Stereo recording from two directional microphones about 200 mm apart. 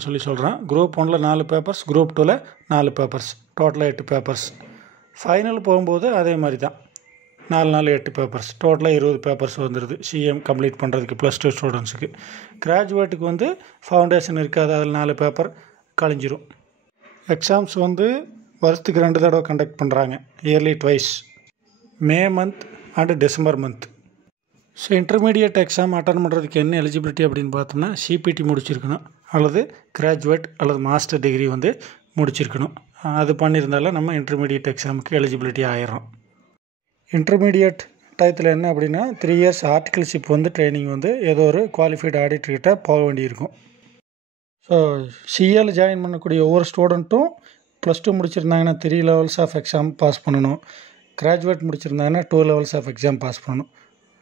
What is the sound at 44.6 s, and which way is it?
Speech, 35° right (ahead or behind).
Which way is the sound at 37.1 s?
30° right (ahead or behind).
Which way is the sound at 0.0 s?
35° right (ahead or behind).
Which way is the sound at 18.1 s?
35° right (ahead or behind).